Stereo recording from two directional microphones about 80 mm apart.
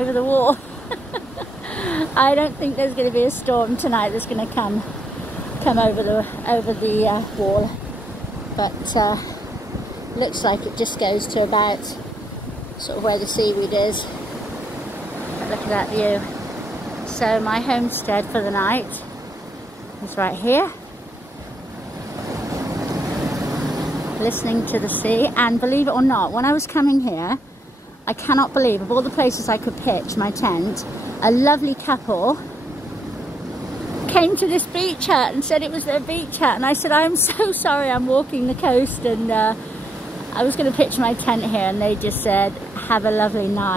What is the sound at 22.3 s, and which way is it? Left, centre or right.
Vehicle, right.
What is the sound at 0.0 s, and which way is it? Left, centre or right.
Speech, left.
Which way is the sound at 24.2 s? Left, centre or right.
Left.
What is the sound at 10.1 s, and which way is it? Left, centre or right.
Speech, left.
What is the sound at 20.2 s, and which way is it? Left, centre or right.
Speech, left.